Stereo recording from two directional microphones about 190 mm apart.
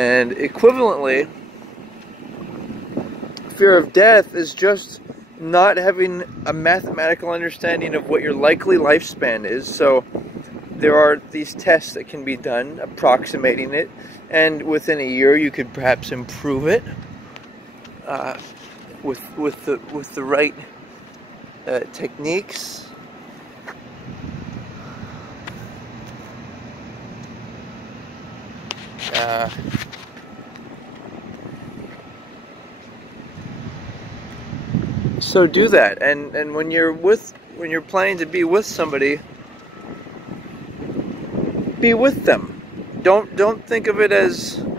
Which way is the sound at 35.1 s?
30° left (ahead or behind).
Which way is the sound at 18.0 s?
Centre (ahead or behind).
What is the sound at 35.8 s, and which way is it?
Speech, 15° left (ahead or behind).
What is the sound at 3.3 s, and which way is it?
Speech, 20° left (ahead or behind).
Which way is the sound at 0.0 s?
Centre (ahead or behind).